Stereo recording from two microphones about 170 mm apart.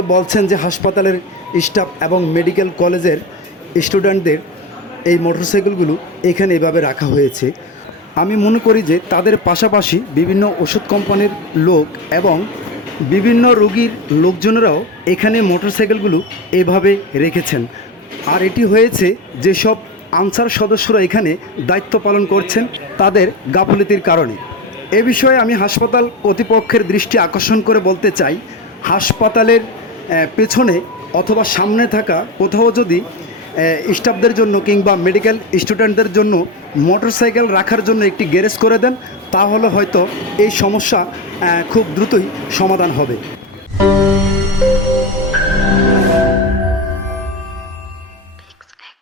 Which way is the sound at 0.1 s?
50° left (ahead or behind).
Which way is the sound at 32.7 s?
60° left (ahead or behind).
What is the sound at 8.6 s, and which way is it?
Speech, 55° left (ahead or behind).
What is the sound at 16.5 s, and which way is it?
A man's voice, 55° left (ahead or behind).